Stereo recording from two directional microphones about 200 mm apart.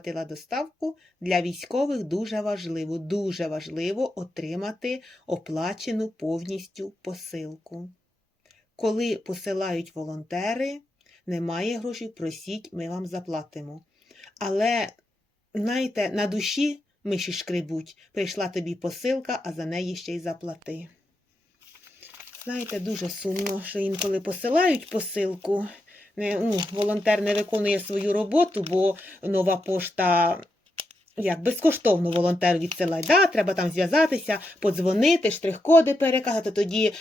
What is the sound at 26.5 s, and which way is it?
Speech, 25° right (ahead or behind).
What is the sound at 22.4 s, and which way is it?
Speech, 10° right (ahead or behind).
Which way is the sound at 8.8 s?
Centre (ahead or behind).